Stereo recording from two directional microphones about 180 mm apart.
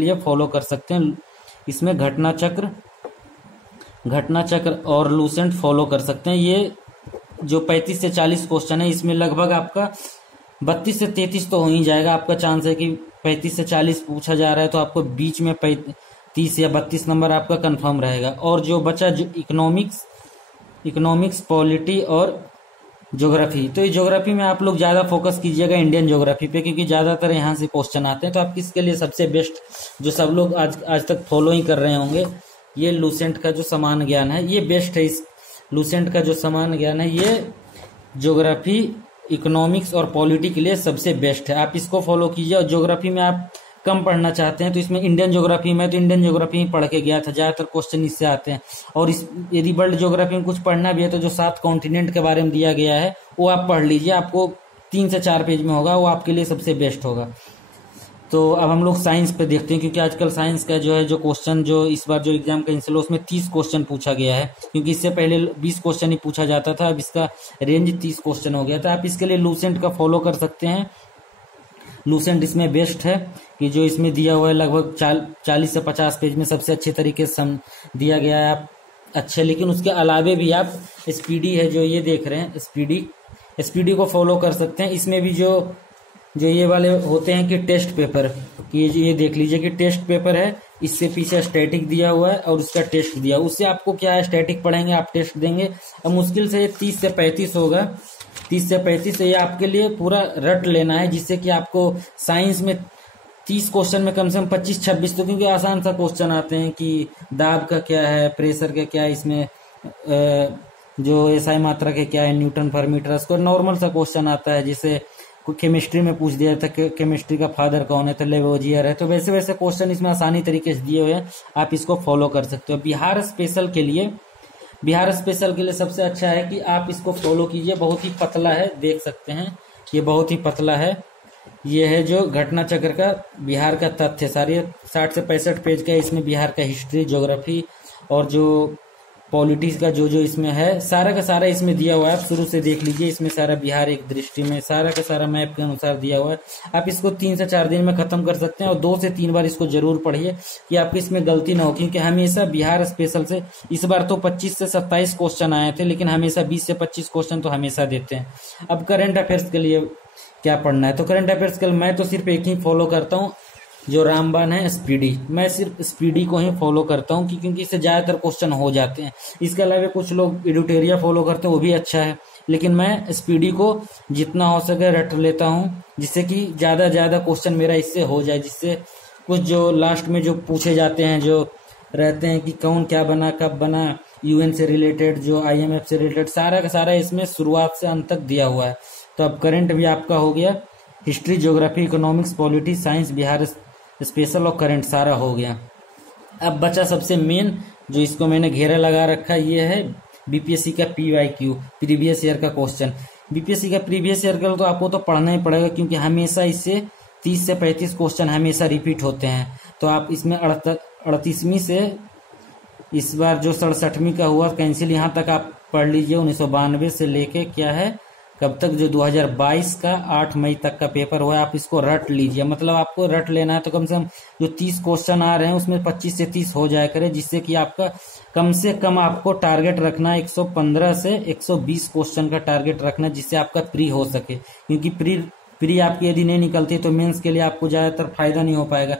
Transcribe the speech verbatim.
लिए फॉलो कर सकते हैं। इसमें घटना चक्र घटना चक्र और लूसेंट फॉलो कर सकते हैं। ये जो पैंतीस से चालीस क्वेश्चन है इसमें लगभग आपका बत्तीस से तैंतीस तो हो ही जाएगा। आपका चांस है कि पैंतीस से चालीस पूछा जा रहा है तो आपको बीच में तीस या बत्तीस नंबर आपका कंफर्म रहेगा। और जो बचा जो इकोनॉमिक्स इकोनॉमिक्स पॉलिटी और ज्योग्राफी, तो ये ज्योग्राफी में आप लोग ज़्यादा फोकस कीजिएगा इंडियन ज्योग्राफी पे, क्योंकि ज़्यादातर यहाँ से क्वेश्चन आते हैं। तो आप किसके लिए सबसे बेस्ट जो सब लोग आज आज तक फॉलो ही कर रहे होंगे, ये लूसेंट का जो समान ज्ञान है ये बेस्ट है। इस लूसेंट का जो समान ज्ञान है ये ज्योग्राफी, इकोनॉमिक्स और पॉलिटी के लिए सबसे बेस्ट है। आप इसको फॉलो कीजिए। और ज्योग्राफी में आप कम पढ़ना चाहते हैं तो इसमें इंडियन ज्योग्राफी में तो इंडियन ज्योग्राफी ही पढ़ के गया था, ज़्यादातर क्वेश्चन इससे आते हैं। और इस यदि वर्ल्ड ज्योग्राफी में कुछ पढ़ना भी है तो जो सात कॉन्टिनेंट के बारे में दिया गया है वो आप पढ़ लीजिए, आपको तीन से चार पेज में होगा, वो आपके लिए सबसे बेस्ट होगा। तो अब हम लोग साइंस पे देखते हैं, क्योंकि आजकल साइंस का जो है जो क्वेश्चन जो इस बार जो एग्जाम कैंसिल हो उसमें तीस क्वेश्चन पूछा गया है, क्योंकि इससे पहले बीस क्वेश्चन ही पूछा जाता था, अब इसका रेंज तीस क्वेश्चन हो गया था। आप इसके लिए लूसेंट का फॉलो कर सकते हैं। लूसेंट इसमें बेस्ट है कि जो इसमें दिया हुआ है लगभग चाल, चालीस से पचास पेज में सबसे अच्छे तरीके से दिया गया है आप अच्छे। लेकिन उसके अलावे भी आप स्पीडी है जो ये देख रहे हैं, स्पीडी स्पीडी को फॉलो कर सकते हैं। इसमें भी जो जो ये वाले होते हैं कि टेस्ट पेपर, ये ये देख लीजिए कि टेस्ट पेपर है, इससे पीछे स्टैटिक दिया हुआ है और उसका टेस्ट दिया, उससे आपको क्या है स्टैटिक पढ़ेंगे आप टेस्ट देंगे। अब मुश्किल से ये तीस से पैंतीस होगा, तीस से पैंतीस ये आपके लिए पूरा रट लेना है, जिससे कि आपको साइंस में तीस क्वेश्चन में कम से कम पच्चीस छब्बीस तो, क्योंकि आसान सा क्वेश्चन आते हैं कि दाब का क्या है, प्रेशर का क्या है, इसमें आ, जो एसआई मात्रा के क्या है, न्यूटन पर मीटर स्क्वायर, नॉर्मल सा क्वेश्चन आता है। जिसे केमिस्ट्री में पूछ दिया था कि केमिस्ट्री का फादर कौन है, तो लेवोजियर है। तो वैसे वैसे क्वेश्चन इसमें आसानी तरीके से दिए हुए हैं, आप इसको फॉलो कर सकते हो। बिहार स्पेशल के लिए बिहार स्पेशल के लिए सबसे अच्छा है कि आप इसको फॉलो कीजिए। बहुत ही पतला है, देख सकते हैं ये बहुत ही पतला है। ये है जो घटना चक्र का बिहार का तथ्य, सारे साठ से पैंसठ पेज का इसमें बिहार का हिस्ट्री, ज्योग्राफी और जो पॉलिटिक्स का जो जो इसमें है सारा का सारा इसमें दिया हुआ है। आप शुरू से देख लीजिए, इसमें सारा बिहार एक दृष्टि में सारा का सारा मैप के अनुसार दिया हुआ है। आप इसको तीन से चार दिन में खत्म कर सकते हैं और दो से तीन बार इसको जरूर पढ़िए कि आपकी इसमें गलती ना हो, क्योंकि हमेशा बिहार स्पेशल से इस बार तो पच्चीस से सत्ताईस क्वेश्चन आए थे, लेकिन हमेशा बीस से पच्चीस क्वेश्चन तो हमेशा देते हैं। अब करंट अफेयर्स के लिए क्या पढ़ना है, तो करंट अफेयर्स के लिए मैं तो सिर्फ एक ही फॉलो करता हूँ, जो रामबाण है स्पीडी। मैं सिर्फ स्पीडी को ही फॉलो करता हूँ कि क्योंकि इससे ज्यादातर क्वेश्चन हो जाते हैं। इसके अलावा कुछ लोग एडिटोरिया फॉलो करते हैं, वो भी अच्छा है, लेकिन मैं स्पीडी को जितना हो सके रट लेता हूँ, जिससे कि ज्यादा ज्यादा क्वेश्चन मेरा इससे हो जाए, जिससे कुछ जो लास्ट में जो पूछे जाते हैं जो रहते हैं कि कौन क्या बना, कब बना, यूएन से रिलेटेड, जो आईएमएफ से रिलेटेड, सारा का सारा इसमें शुरुआत से अंत तक दिया हुआ है। तो अब करंट भी आपका हो गया, history, geography, economics, polity, science, Bihar special और करंट सारा हो गया। अब बचा सबसे मेन जो इसको मैंने घेरा लगा रखा, ये है बीपीएससी का पीवाईक्यू, प्रीवियस ईयर का क्वेश्चन। बीपीएससी का प्रीवियस ईयर का तो आपको तो पढ़ना ही पड़ेगा, क्योंकि हमेशा इससे तीस से पैंतीस क्वेश्चन हमेशा रिपीट होते हैं। तो आप इसमें अड़तीसवीं से इस बार जो सड़सठवीं का हुआ कैंसिल, यहाँ तक आप पढ़ लीजिए। उन्नीस सौ बानवे से लेके क्या है कब तक, जो दो हज़ार बाईस का आठ मई तक का पेपर हुआ है, आप इसको रट लीजिए। मतलब आपको रट लेना है तो कम से कम जो तीस क्वेश्चन आ रहे हैं उसमें पच्चीस से तीस हो जाया करे, जिससे कि आपका कम से कम आपको टारगेट रखना है एक सौ पंद्रह से एक सौ बीस क्वेश्चन का टारगेट रखना, जिससे आपका प्री हो सके। क्योंकि प्री प्री आपकी यदि नहीं निकलती तो मेंस के लिए आपको ज्यादातर फायदा नहीं हो पाएगा।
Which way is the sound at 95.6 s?
50° left (ahead or behind).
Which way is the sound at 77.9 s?
60° left (ahead or behind).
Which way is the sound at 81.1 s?
45° left (ahead or behind).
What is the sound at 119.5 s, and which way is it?
Speech, 55° left (ahead or behind).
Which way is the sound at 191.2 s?
45° left (ahead or behind).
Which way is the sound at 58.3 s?
45° left (ahead or behind).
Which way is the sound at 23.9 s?
50° left (ahead or behind).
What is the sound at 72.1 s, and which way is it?
A man's voice, 60° left (ahead or behind).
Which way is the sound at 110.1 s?
55° left (ahead or behind).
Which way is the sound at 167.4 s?
50° left (ahead or behind).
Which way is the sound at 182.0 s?
55° left (ahead or behind).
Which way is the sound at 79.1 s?
45° left (ahead or behind).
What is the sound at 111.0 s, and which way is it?
Speech, 50° left (ahead or behind).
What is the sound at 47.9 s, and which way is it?
Speech, 50° left (ahead or behind).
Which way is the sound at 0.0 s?
45° left (ahead or behind).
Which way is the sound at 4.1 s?
35° left (ahead or behind).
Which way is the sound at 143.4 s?
55° left (ahead or behind).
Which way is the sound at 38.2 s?
40° left (ahead or behind).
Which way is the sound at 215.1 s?
50° left (ahead or behind).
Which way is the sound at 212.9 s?
50° left (ahead or behind).